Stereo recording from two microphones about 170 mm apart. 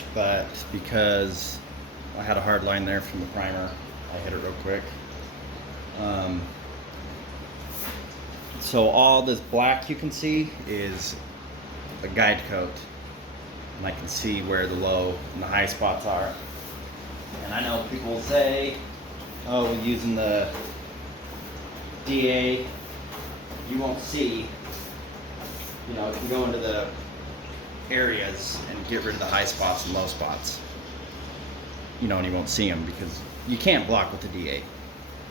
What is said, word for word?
but because I had a hard line there from the primer, I hit it real quick. Um, so all this black you can see is a guide coat, and I can see where the low and the high spots are. And I know people say, oh, using the D A, you won't see, you know, you can go into the areas and get rid of the high spots and low spots, you know, and you won't see them because you can't block with the D A.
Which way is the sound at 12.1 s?
80° right.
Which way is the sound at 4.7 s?
60° right (ahead or behind).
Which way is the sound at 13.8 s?
65° right (ahead or behind).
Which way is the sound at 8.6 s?
45° right (ahead or behind).